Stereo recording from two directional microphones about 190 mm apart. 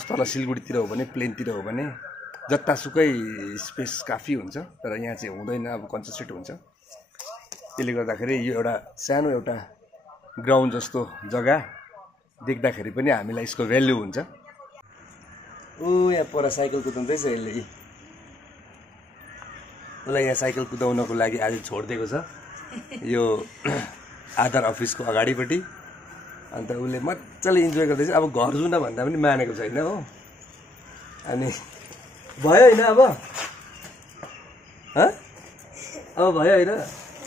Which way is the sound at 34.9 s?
15° left (ahead or behind).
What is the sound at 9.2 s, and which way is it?
A man's voice, 30° left (ahead or behind).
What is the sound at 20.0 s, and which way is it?
Speech, 10° left (ahead or behind).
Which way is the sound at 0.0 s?
5° left (ahead or behind).